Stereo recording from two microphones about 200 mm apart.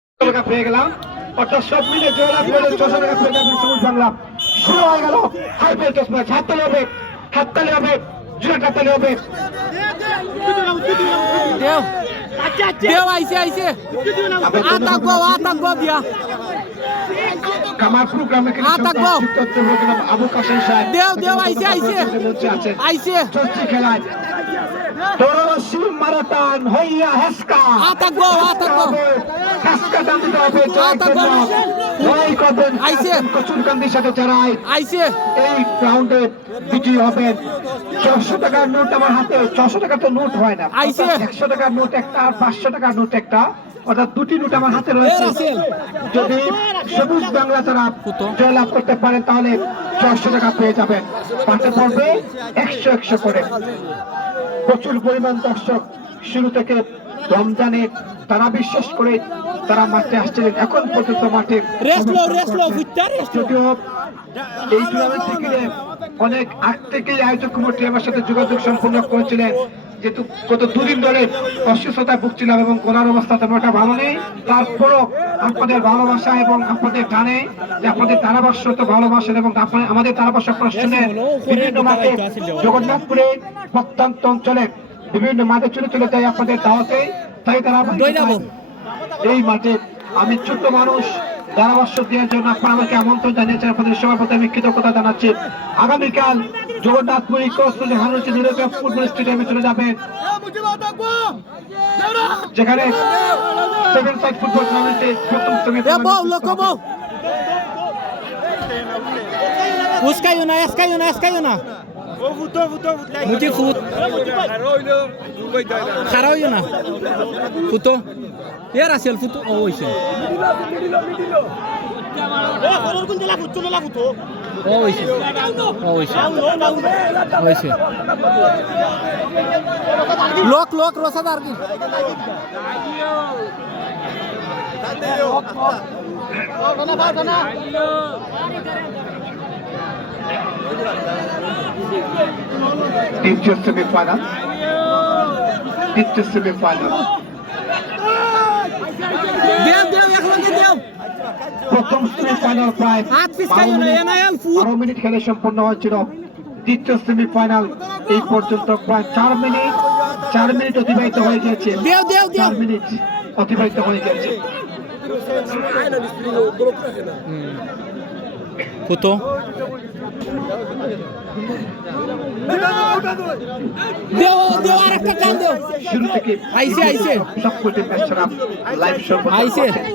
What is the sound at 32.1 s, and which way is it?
Speech, 70° right (ahead or behind).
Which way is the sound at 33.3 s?
70° right (ahead or behind).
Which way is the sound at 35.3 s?
60° right (ahead or behind).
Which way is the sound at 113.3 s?
50° right (ahead or behind).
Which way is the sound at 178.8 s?
40° right (ahead or behind).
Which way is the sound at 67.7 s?
65° right (ahead or behind).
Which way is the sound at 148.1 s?
10° right (ahead or behind).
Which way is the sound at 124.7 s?
60° right (ahead or behind).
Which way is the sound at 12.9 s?
5° right (ahead or behind).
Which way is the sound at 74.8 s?
40° right (ahead or behind).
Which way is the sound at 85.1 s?
20° right (ahead or behind).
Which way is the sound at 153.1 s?
70° right (ahead or behind).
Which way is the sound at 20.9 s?
15° right (ahead or behind).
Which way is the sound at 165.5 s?
70° right (ahead or behind).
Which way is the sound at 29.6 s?
60° right (ahead or behind).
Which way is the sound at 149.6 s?
70° right (ahead or behind).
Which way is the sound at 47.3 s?
70° right (ahead or behind).